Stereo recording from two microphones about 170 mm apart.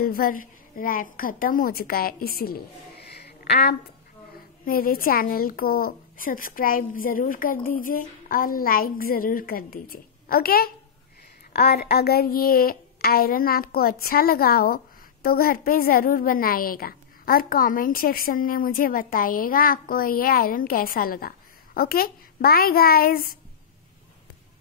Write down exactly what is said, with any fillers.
Silver rap ख़त्म हो चुका है, इसीलिए आप मेरे चैनल को सब्सक्राइब ज़रूर कर दीजिए और लाइक ज़रूर कर दीजिए, ओके। और अगर ये आयरन आपको अच्छा लगा हो तो घर पे ज़रूर बनाइएगा और कमेंट सेक्शन में मुझे बताइएगा आपको ये आयरन कैसा लगा, ओके। Bye guys.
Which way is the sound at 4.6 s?
60° left (ahead or behind).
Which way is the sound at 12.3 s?
60° left (ahead or behind).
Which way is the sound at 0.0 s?
60° left (ahead or behind).